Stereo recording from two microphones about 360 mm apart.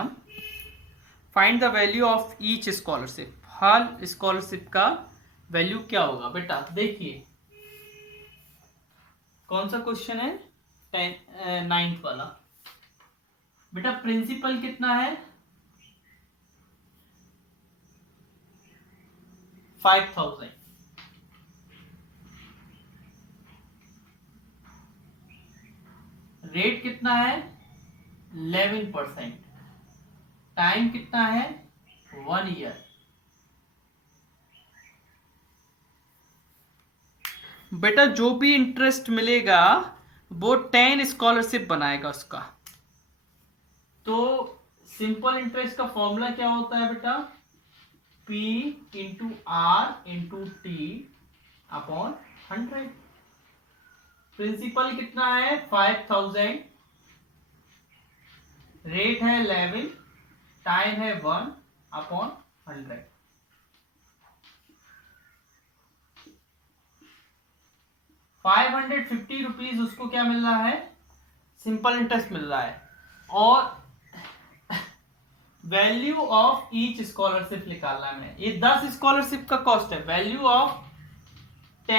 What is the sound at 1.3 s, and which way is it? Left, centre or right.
Speech, centre.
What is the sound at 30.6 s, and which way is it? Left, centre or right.
Speech, centre.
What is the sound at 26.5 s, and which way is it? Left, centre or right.
Speech, centre.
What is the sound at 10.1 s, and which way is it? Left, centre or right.
A woman's voice, centre.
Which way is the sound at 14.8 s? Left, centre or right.
Centre.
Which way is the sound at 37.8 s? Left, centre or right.
Centre.